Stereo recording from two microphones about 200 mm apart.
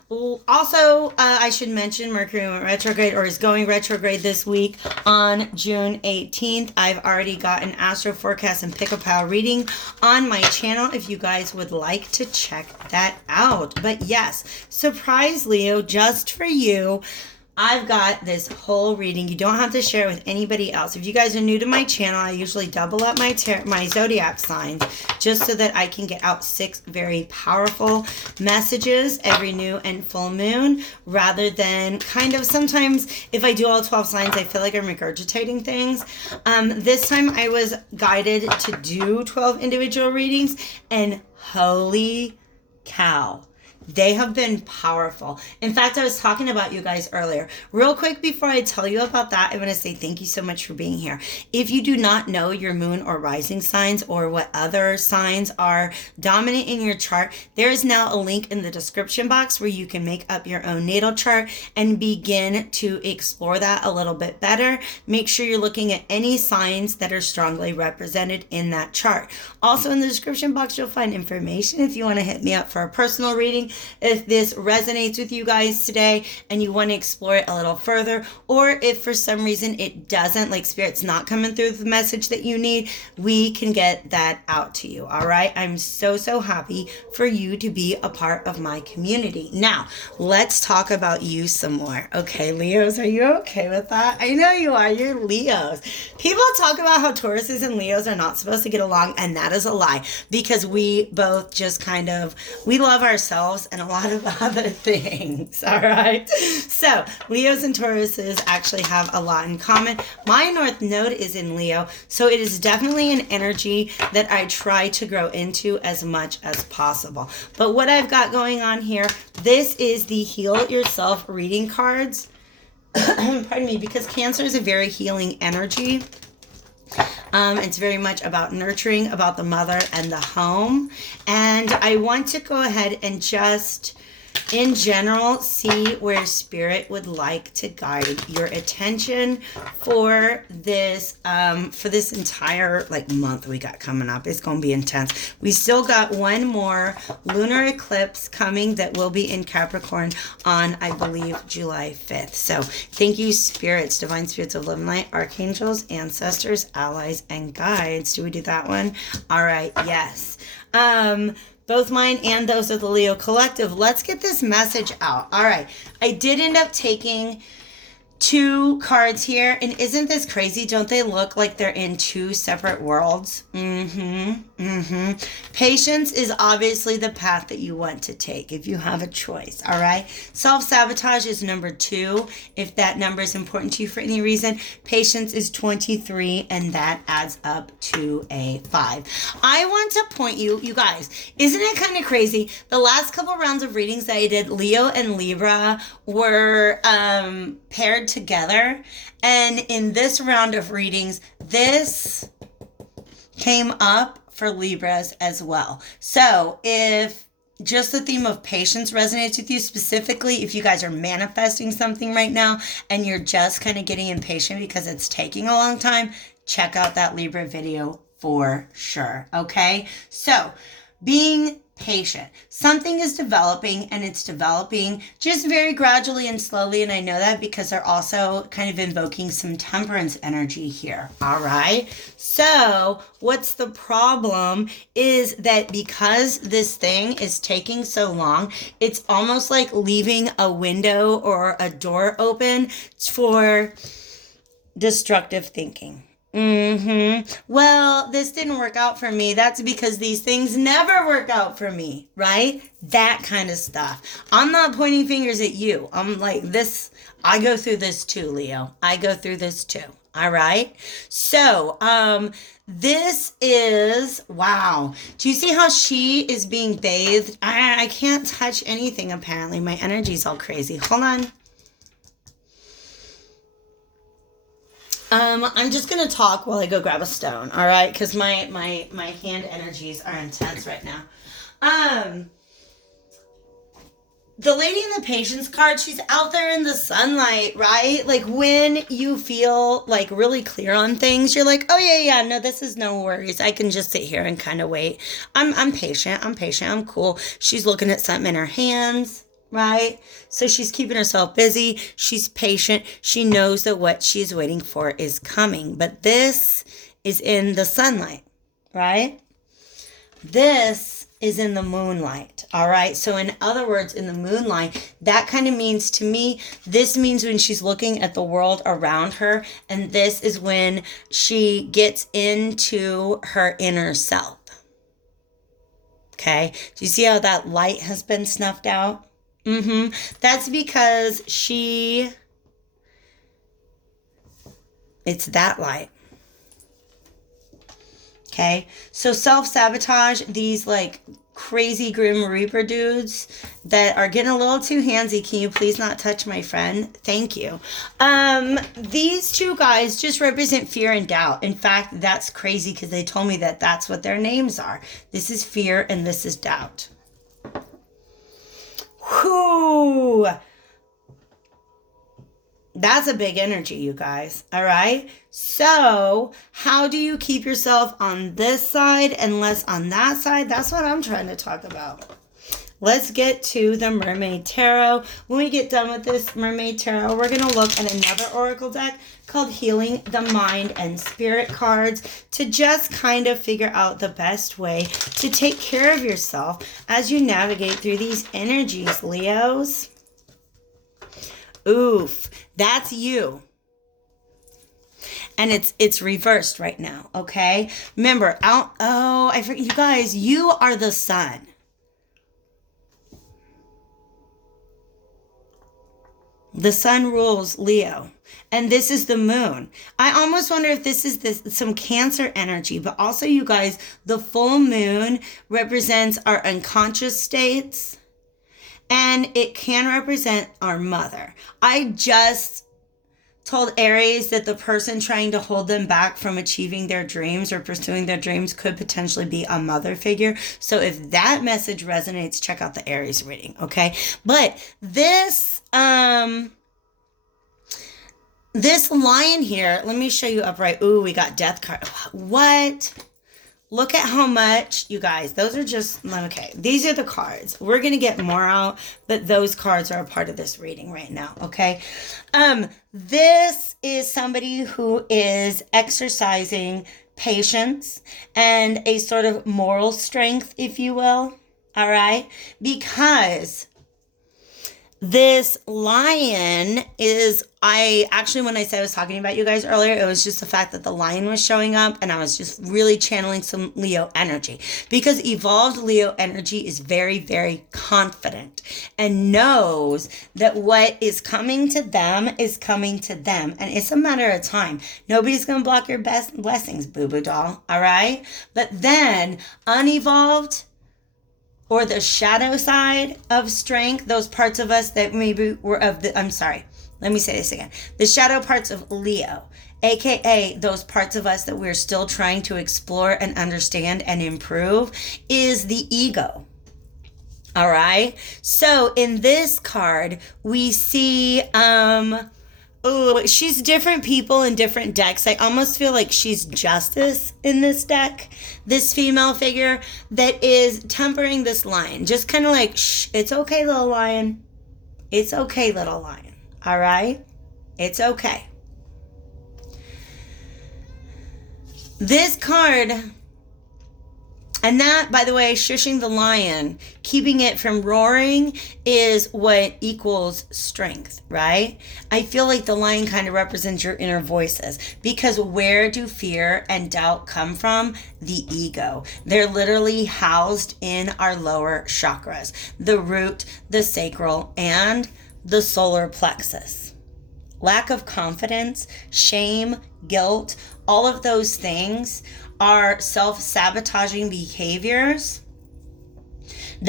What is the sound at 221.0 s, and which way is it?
Speech, 50° left (ahead or behind).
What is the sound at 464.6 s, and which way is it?
Speech, 35° left (ahead or behind).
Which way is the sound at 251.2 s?
50° left (ahead or behind).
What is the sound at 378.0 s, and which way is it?
Speech, 40° left (ahead or behind).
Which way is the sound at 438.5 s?
50° left (ahead or behind).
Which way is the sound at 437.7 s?
50° left (ahead or behind).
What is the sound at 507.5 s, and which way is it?
Speech, 50° left (ahead or behind).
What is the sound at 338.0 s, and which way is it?
Speech, 50° left (ahead or behind).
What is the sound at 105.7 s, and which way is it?
A woman's voice, 40° left (ahead or behind).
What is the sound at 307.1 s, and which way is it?
Speech, 55° left (ahead or behind).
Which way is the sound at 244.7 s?
35° left (ahead or behind).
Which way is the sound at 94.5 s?
55° left (ahead or behind).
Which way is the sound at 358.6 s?
35° left (ahead or behind).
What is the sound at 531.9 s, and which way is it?
Speech, 50° left (ahead or behind).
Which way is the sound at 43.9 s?
50° left (ahead or behind).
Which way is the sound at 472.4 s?
55° left (ahead or behind).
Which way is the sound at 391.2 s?
40° left (ahead or behind).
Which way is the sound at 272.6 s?
55° left (ahead or behind).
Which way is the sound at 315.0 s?
60° left (ahead or behind).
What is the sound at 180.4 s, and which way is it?
Speech, 55° left (ahead or behind).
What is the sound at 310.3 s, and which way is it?
Speech, 55° left (ahead or behind).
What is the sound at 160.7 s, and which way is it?
Speech, 40° left (ahead or behind).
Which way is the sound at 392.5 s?
45° left (ahead or behind).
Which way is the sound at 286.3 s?
65° left (ahead or behind).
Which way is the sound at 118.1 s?
45° left (ahead or behind).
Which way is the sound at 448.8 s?
35° left (ahead or behind).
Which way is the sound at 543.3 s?
50° left (ahead or behind).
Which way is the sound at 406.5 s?
45° left (ahead or behind).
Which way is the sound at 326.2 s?
55° left (ahead or behind).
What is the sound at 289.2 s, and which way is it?
Speech, 55° left (ahead or behind).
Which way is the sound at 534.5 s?
50° left (ahead or behind).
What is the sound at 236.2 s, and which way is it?
Speech, 60° left (ahead or behind).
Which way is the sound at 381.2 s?
40° left (ahead or behind).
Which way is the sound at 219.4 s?
50° left (ahead or behind).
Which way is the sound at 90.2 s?
55° left (ahead or behind).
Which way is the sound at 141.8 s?
50° left (ahead or behind).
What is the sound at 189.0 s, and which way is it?
A woman's voice, 55° left (ahead or behind).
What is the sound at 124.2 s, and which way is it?
Speech, 55° left (ahead or behind).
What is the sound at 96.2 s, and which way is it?
A woman's voice, 40° left (ahead or behind).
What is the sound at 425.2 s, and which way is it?
Speech, 45° left (ahead or behind).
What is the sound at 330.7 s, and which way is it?
Speech, 55° left (ahead or behind).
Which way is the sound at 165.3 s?
60° left (ahead or behind).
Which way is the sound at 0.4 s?
45° left (ahead or behind).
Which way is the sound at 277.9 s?
55° left (ahead or behind).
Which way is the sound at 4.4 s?
30° left (ahead or behind).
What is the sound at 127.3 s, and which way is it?
Speech, 50° left (ahead or behind).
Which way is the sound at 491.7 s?
50° left (ahead or behind).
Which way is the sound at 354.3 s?
55° left (ahead or behind).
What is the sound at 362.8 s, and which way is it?
Speech, 50° left (ahead or behind).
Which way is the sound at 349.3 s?
35° left (ahead or behind).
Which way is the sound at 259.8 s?
55° left (ahead or behind).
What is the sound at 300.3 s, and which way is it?
Speech, 55° left (ahead or behind).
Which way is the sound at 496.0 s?
50° left (ahead or behind).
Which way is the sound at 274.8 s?
40° left (ahead or behind).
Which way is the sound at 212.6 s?
50° left (ahead or behind).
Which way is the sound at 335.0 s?
55° left (ahead or behind).